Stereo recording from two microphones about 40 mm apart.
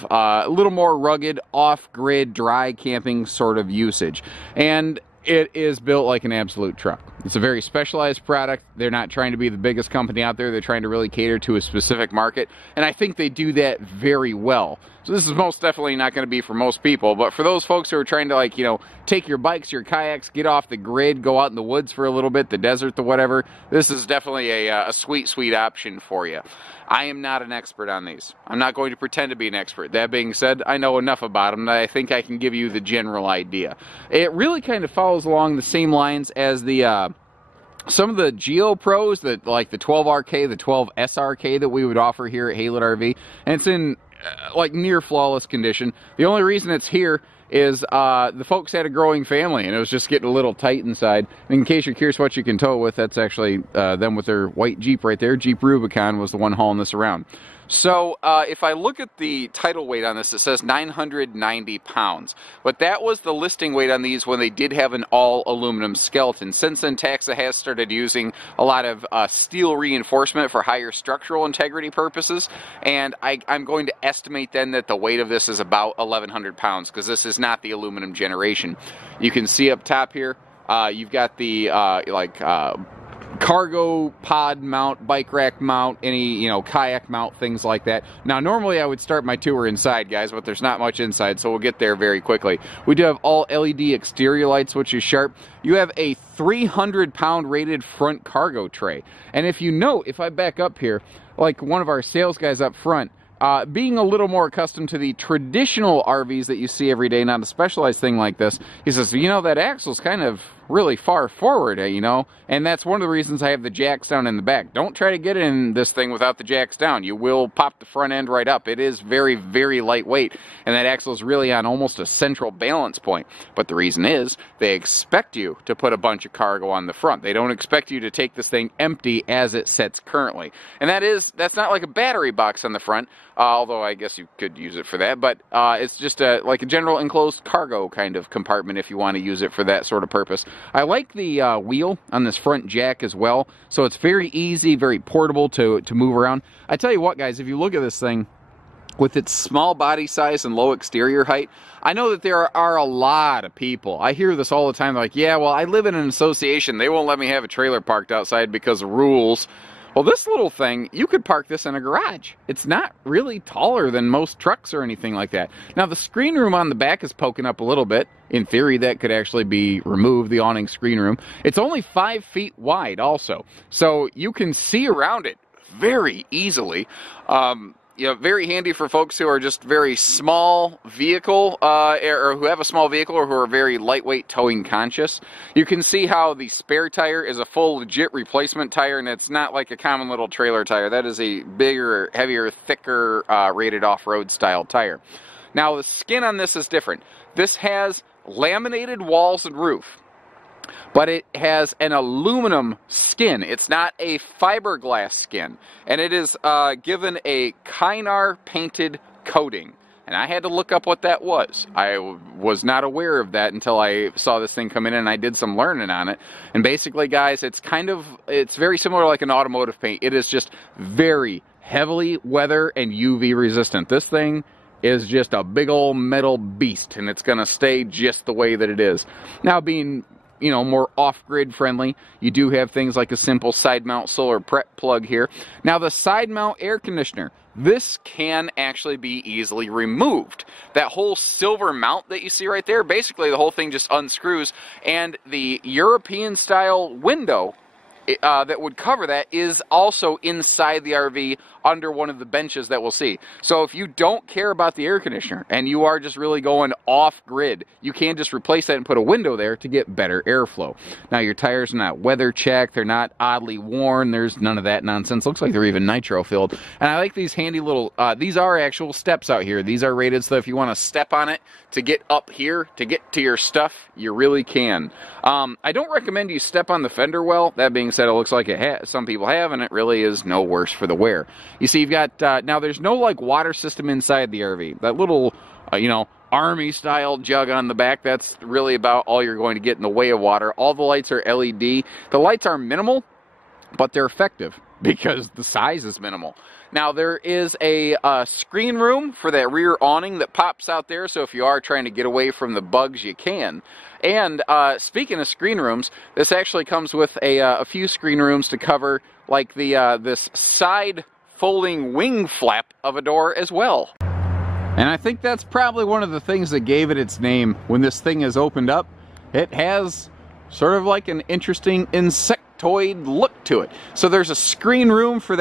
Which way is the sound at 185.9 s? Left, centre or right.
Right.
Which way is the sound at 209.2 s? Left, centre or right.
Right.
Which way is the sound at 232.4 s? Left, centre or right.
Right.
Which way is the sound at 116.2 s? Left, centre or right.
Right.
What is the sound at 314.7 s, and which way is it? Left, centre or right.
Speech, centre.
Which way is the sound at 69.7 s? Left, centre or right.
Right.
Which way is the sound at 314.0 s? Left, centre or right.
Centre.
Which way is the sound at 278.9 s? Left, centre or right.
Right.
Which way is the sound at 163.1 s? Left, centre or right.
Right.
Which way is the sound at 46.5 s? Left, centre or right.
Right.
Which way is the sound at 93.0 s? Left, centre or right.
Right.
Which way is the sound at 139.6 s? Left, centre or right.
Right.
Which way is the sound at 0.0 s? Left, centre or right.
Right.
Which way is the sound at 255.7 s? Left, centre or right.
Right.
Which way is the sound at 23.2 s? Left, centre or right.
Right.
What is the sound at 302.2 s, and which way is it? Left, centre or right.
Speech, right.